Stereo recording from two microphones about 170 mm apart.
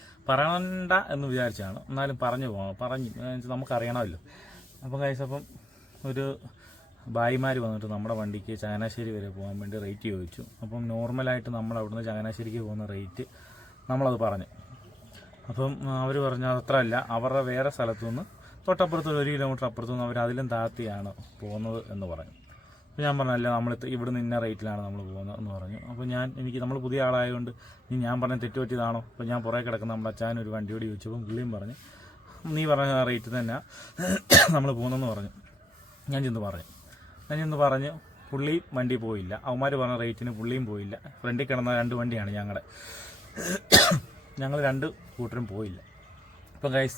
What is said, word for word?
പറയണ്ട എന്ന് വിചാരിച്ചാണ്, എന്നാലും പറഞ്ഞു പോകാം പറഞ്ഞു നമുക്കറിയണമല്ലോ. അപ്പം ഗൈസ്, അപ്പം ഒരു ഭായിമാർ വന്നിട്ട് നമ്മുടെ വണ്ടിക്ക് ചങ്ങനാശ്ശേരി വരെ പോകാൻ വേണ്ടി റേറ്റ് ചോദിച്ചു. അപ്പം നോർമലായിട്ട് നമ്മൾ അവിടുന്ന് ചങ്ങനാശ്ശേരിക്ക് പോകുന്ന റേറ്റ് നമ്മളത് പറഞ്ഞു. അപ്പം അവർ പറഞ്ഞു അത്ര അല്ല, അവരുടെ വേറെ സ്ഥലത്തു നിന്ന് തൊട്ടപ്പുറത്ത് ഒരു കിലോമീറ്റർ അപ്പുറത്തു നിന്ന് അവർ അതിലും താഴ്ത്തിയാണ് പോകുന്നത് എന്ന് പറഞ്ഞു. അപ്പോൾ ഞാൻ പറഞ്ഞല്ല, നമ്മൾ ഇവിടുന്ന് ഇന്ന റേറ്റിലാണ് നമ്മൾ പോകുന്നത് എന്ന് പറഞ്ഞു. അപ്പോൾ ഞാൻ എനിക്ക് നമ്മൾ പുതിയ ആളായതുകൊണ്ട് ഇനി ഞാൻ പറഞ്ഞ തെറ്റുപറ്റിയതാണോ, അപ്പോൾ ഞാൻ പുറകെ കിടക്കുന്ന നമ്മുടെ അച്ഛൻ ഒരു വണ്ടിയോട് ചോദിച്ചപ്പോൾ പുള്ളിയും പറഞ്ഞു നീ പറഞ്ഞ റേറ്റ് തന്നെ നമ്മൾ പോകുന്നതെന്ന് പറഞ്ഞു. ഞാൻ ചെന്ന് പറഞ്ഞു ഞാൻ ചെന്ന് പറഞ്ഞു പുള്ളി വണ്ടി പോയില്ല, അവന്മാർ പറഞ്ഞ റേറ്റിന് പുള്ളിയും പോയില്ല. ഫ്രണ്ടിൽ കിടന്ന രണ്ട് വണ്ടിയാണ് ഞങ്ങളുടെ, ഞങ്ങൾ രണ്ട് കൂട്ടരും പോയില്ല. അപ്പം ഗൈസ്,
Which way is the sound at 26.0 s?
15° left (ahead or behind).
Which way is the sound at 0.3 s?
15° left (ahead or behind).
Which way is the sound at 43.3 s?
20° left (ahead or behind).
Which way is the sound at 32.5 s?
15° left (ahead or behind).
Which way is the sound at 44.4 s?
10° left (ahead or behind).